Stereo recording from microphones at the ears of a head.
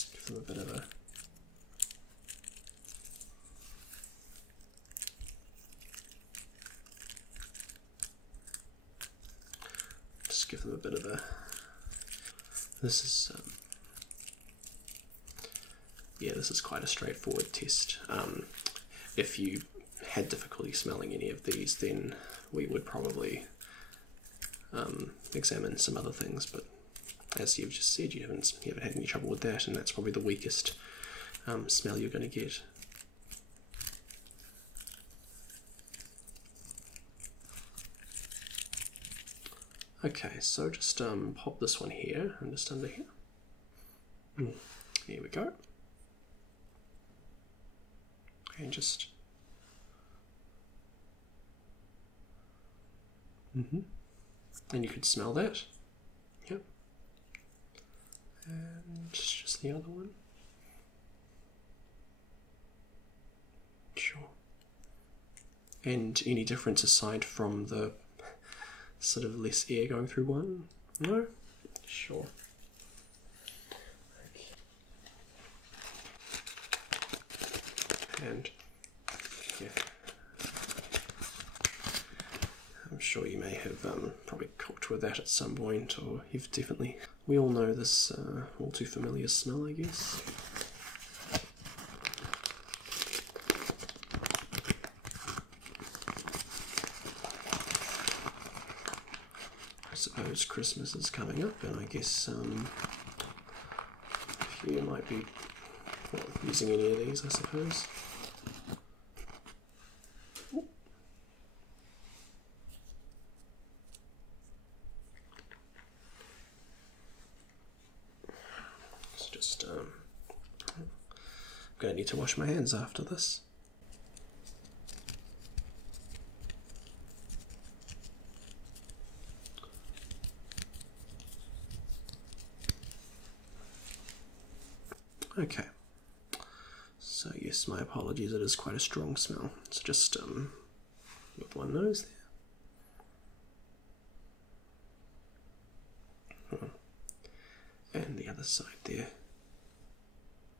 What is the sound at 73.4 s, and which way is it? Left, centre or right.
Whispering, left.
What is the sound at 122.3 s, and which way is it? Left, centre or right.
Speech, centre.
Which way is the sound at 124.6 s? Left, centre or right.
Left.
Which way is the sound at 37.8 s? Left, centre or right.
Left.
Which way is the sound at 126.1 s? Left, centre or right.
Left.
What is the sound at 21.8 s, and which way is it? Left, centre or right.
Speech, left.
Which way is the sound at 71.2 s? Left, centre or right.
Left.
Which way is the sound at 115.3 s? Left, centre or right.
Left.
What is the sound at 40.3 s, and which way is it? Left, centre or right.
Speech, left.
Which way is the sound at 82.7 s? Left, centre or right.
Left.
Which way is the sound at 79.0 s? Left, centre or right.
Left.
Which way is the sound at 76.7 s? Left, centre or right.
Left.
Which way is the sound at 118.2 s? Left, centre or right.
Left.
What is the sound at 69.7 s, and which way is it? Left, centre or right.
Speech, left.